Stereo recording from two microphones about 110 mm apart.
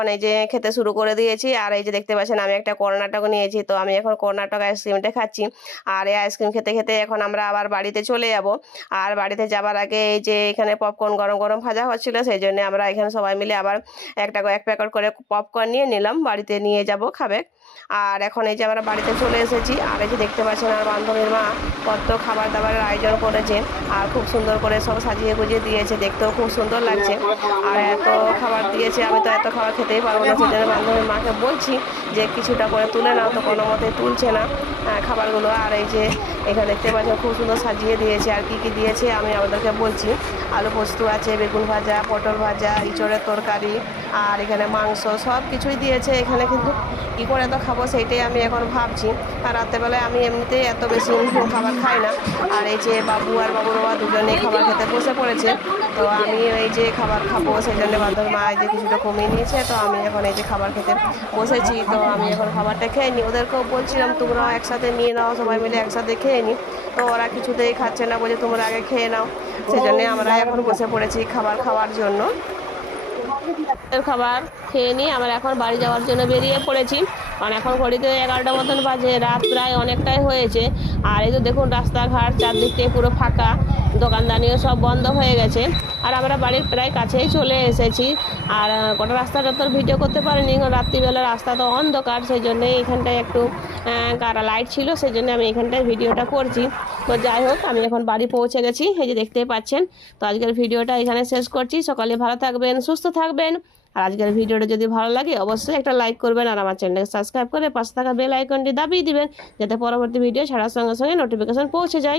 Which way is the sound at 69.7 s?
25° left (ahead or behind).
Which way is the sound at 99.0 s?
60° left (ahead or behind).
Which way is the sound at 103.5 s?
40° left (ahead or behind).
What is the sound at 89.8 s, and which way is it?
Speech, 45° left (ahead or behind).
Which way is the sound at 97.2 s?
40° left (ahead or behind).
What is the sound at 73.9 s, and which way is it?
Speech, 40° left (ahead or behind).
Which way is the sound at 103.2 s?
55° left (ahead or behind).